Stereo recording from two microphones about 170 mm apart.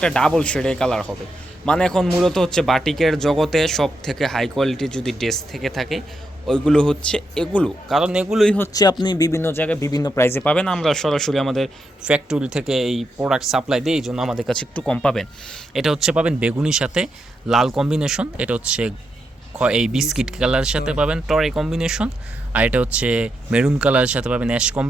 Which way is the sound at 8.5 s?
15° left (ahead or behind).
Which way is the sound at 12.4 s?
5° right (ahead or behind).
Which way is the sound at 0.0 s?
5° left (ahead or behind).